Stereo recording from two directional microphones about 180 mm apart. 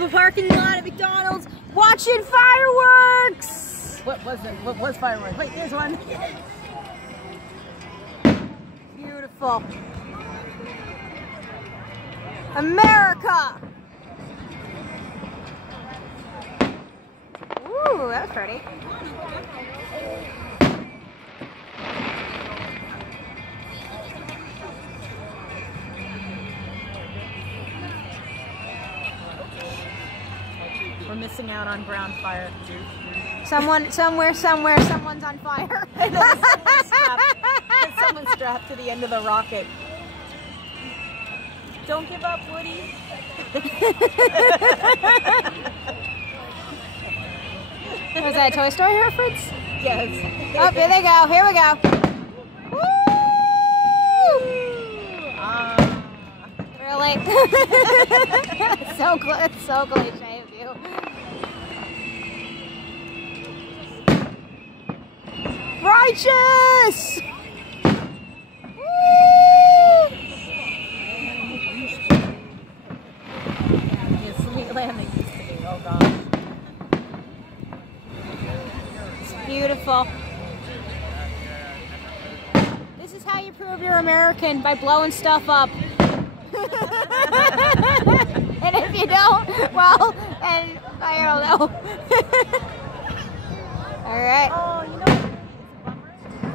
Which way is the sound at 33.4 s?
20° left (ahead or behind).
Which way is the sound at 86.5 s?
25° left (ahead or behind).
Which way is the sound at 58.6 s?
25° left (ahead or behind).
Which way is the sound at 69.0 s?
30° left (ahead or behind).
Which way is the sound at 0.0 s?
65° right (ahead or behind).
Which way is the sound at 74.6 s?
10° right (ahead or behind).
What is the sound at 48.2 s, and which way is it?
A woman's voice, 30° left (ahead or behind).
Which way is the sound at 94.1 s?
25° left (ahead or behind).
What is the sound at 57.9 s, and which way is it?
Speech, 25° left (ahead or behind).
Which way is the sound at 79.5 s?
30° left (ahead or behind).